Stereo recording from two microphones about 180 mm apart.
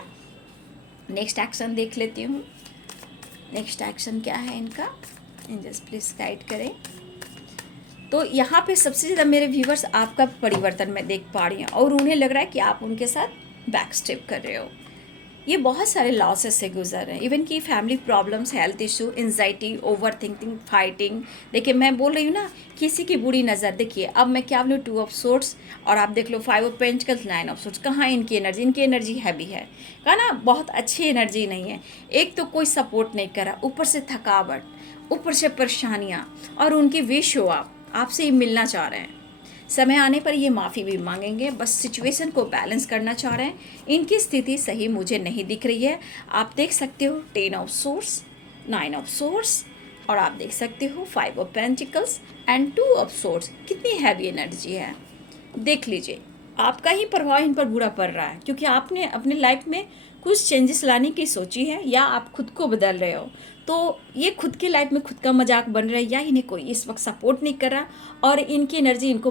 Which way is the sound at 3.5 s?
65° left (ahead or behind).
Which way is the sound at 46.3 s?
55° left (ahead or behind).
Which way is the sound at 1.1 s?
55° left (ahead or behind).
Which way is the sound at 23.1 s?
55° left (ahead or behind).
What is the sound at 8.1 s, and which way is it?
A woman's voice, 60° left (ahead or behind).